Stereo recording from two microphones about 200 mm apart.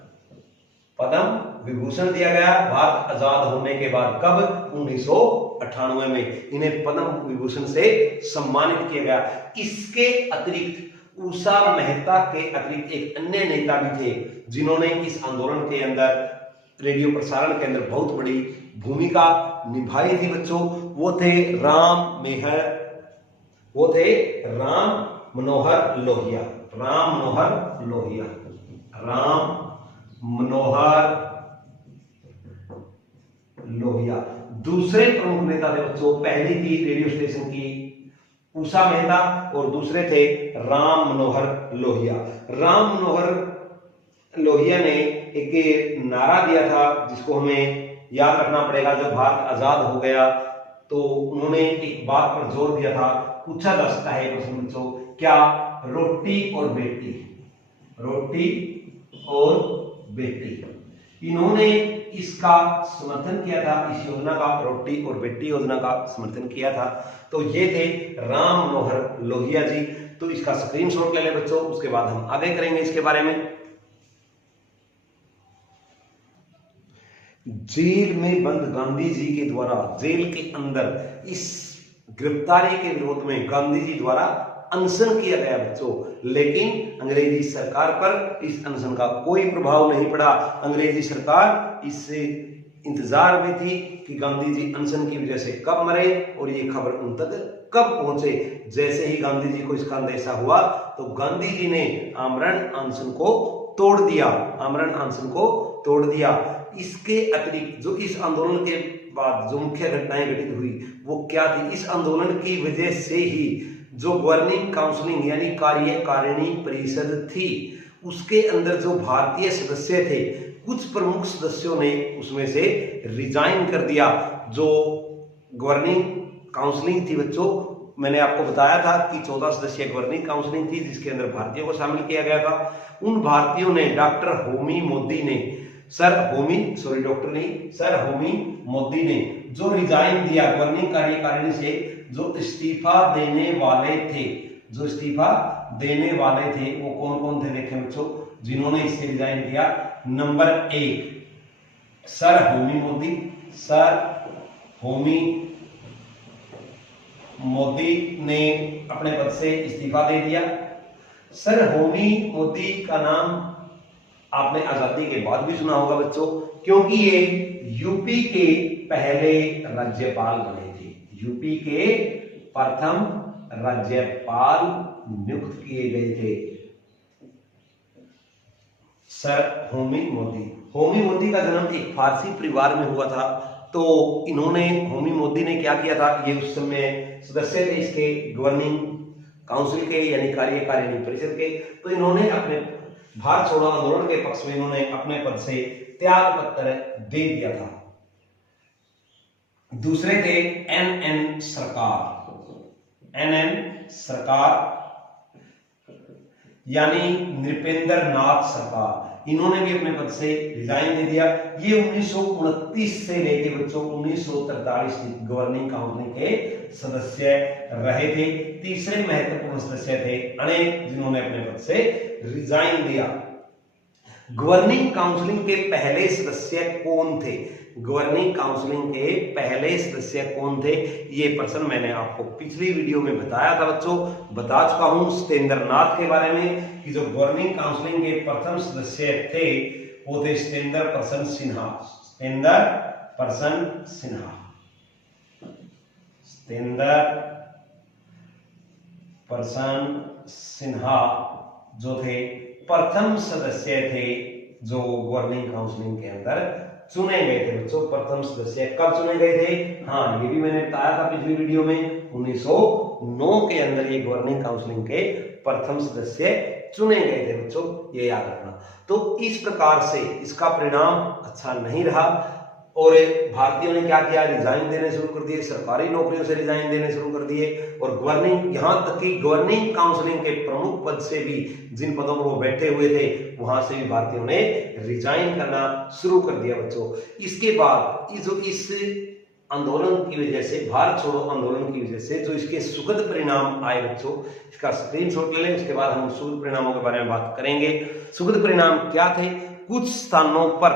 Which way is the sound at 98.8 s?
15° right (ahead or behind).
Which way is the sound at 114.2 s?
15° right (ahead or behind).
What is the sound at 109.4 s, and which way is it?
A man's voice, 15° right (ahead or behind).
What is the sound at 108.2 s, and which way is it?
A man's voice, 15° right (ahead or behind).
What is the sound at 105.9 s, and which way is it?
A man's voice, 15° right (ahead or behind).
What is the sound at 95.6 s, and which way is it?
A man's voice, 15° right (ahead or behind).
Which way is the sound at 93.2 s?
15° right (ahead or behind).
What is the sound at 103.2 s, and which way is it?
A man's voice, 5° right (ahead or behind).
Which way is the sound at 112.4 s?
15° right (ahead or behind).